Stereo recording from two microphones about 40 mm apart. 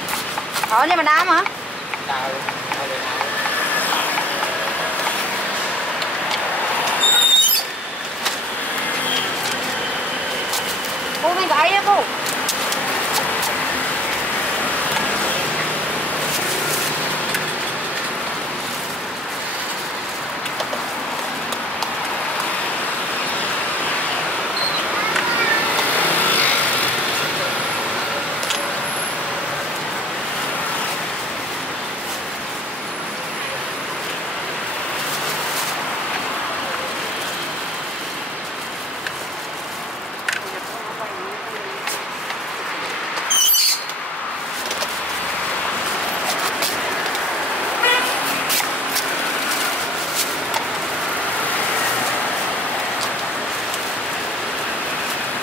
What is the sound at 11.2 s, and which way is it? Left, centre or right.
Speech, centre.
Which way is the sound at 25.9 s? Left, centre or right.
Left.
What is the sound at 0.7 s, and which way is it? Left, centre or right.
Speech, centre.